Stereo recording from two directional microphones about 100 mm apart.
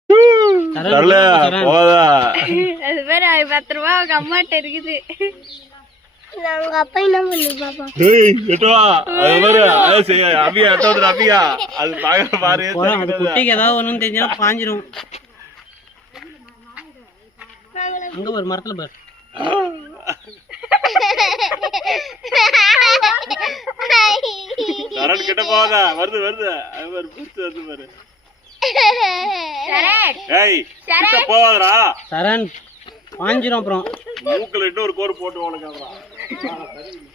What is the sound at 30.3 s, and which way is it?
Speech, 30° right (ahead or behind).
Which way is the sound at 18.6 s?
40° left (ahead or behind).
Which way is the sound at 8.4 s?
90° right.